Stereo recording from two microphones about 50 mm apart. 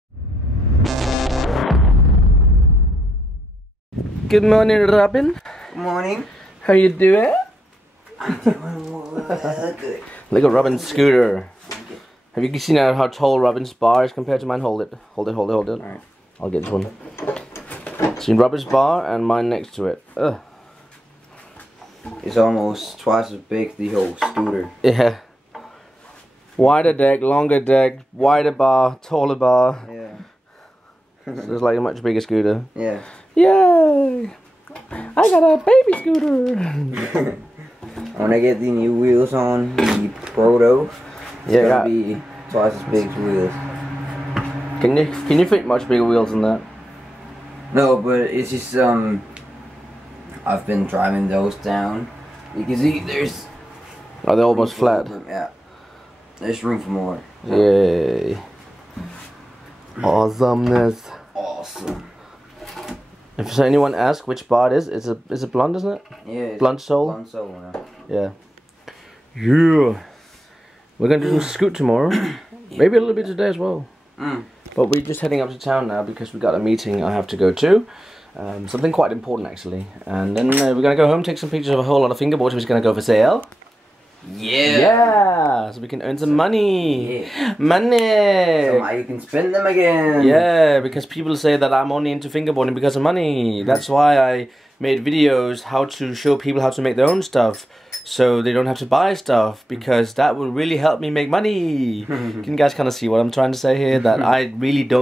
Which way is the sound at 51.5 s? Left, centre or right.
Centre.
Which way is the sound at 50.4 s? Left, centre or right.
Right.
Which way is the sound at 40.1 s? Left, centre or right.
Centre.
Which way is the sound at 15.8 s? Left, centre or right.
Left.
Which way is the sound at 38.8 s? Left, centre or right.
Right.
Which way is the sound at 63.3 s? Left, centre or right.
Centre.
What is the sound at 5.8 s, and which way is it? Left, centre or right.
Speech, centre.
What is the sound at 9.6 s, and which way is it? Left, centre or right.
Speech, right.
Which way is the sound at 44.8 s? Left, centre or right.
Centre.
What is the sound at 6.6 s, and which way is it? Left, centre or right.
Speech, left.